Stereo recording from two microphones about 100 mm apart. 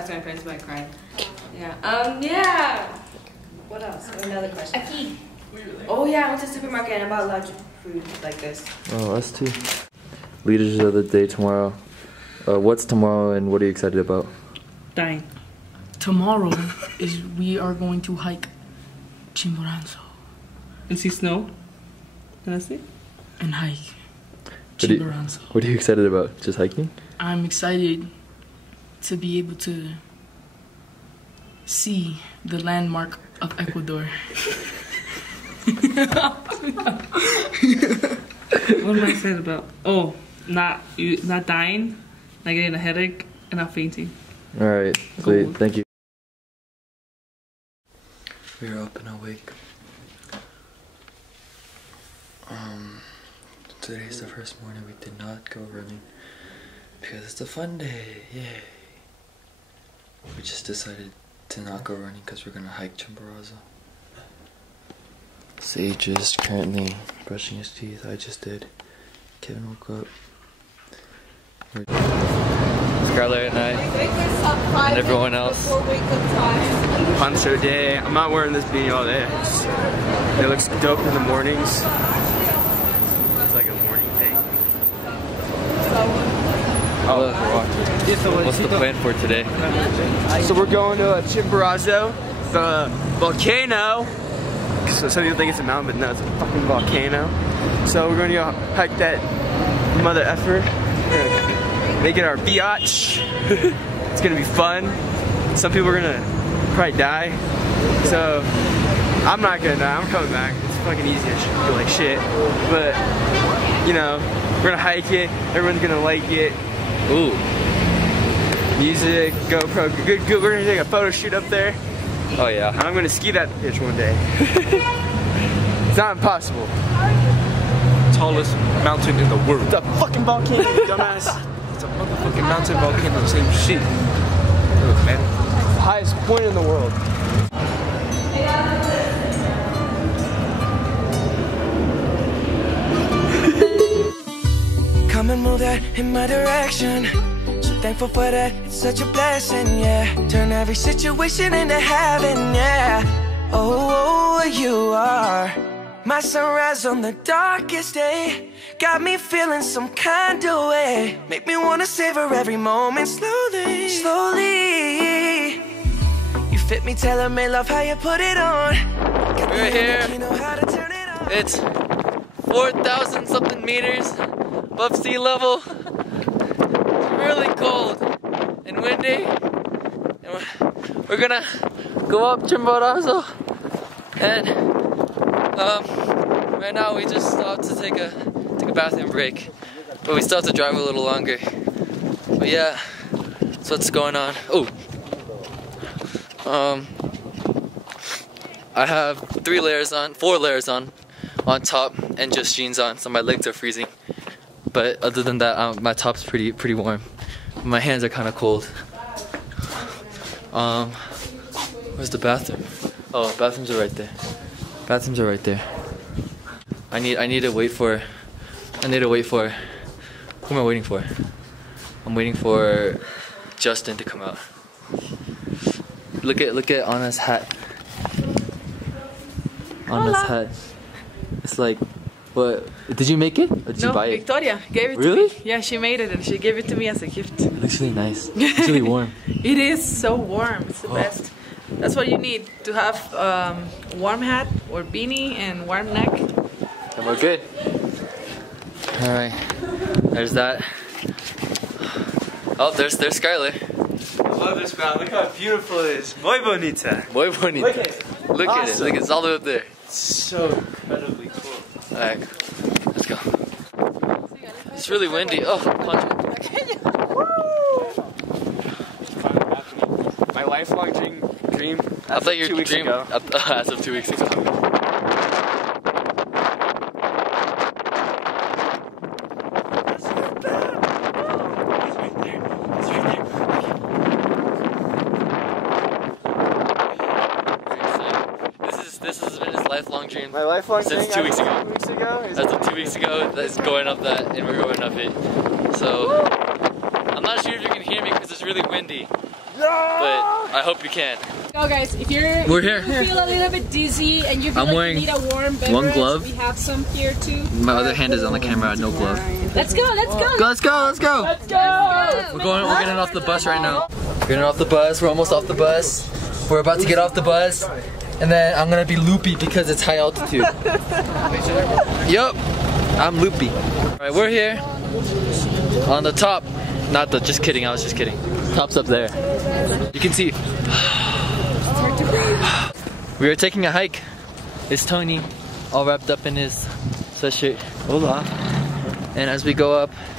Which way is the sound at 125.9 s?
25° right (ahead or behind).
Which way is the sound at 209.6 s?
Centre (ahead or behind).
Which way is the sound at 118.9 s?
15° right (ahead or behind).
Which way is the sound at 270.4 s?
45° right (ahead or behind).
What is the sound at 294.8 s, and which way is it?
A man's voice, 10° left (ahead or behind).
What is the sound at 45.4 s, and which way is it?
Speech, 5° right (ahead or behind).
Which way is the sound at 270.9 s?
25° right (ahead or behind).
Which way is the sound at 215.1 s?
50° right (ahead or behind).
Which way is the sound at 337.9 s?
15° right (ahead or behind).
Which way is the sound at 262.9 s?
15° left (ahead or behind).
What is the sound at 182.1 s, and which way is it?
Speech, 15° right (ahead or behind).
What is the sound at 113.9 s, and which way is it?
Speech, 15° right (ahead or behind).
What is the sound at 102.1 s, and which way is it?
Speech, 15° right (ahead or behind).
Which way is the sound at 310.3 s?
5° right (ahead or behind).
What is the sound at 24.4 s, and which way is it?
Speech, 5° right (ahead or behind).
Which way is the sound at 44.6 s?
10° right (ahead or behind).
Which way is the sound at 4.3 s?
Centre (ahead or behind).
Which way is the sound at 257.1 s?
25° left (ahead or behind).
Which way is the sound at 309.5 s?
20° right (ahead or behind).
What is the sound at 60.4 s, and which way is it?
Speech, 5° left (ahead or behind).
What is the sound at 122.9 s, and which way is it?
Speech, 15° right (ahead or behind).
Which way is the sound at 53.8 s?
Centre (ahead or behind).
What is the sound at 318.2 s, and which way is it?
Speech, 5° right (ahead or behind).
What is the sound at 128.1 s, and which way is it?
Speech, 5° left (ahead or behind).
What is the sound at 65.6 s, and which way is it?
Speech, 30° right (ahead or behind).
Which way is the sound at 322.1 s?
5° right (ahead or behind).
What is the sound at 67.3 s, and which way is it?
Speech, 10° right (ahead or behind).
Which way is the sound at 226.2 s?
20° left (ahead or behind).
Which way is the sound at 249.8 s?
10° right (ahead or behind).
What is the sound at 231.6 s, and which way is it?
Speech, 65° right (ahead or behind).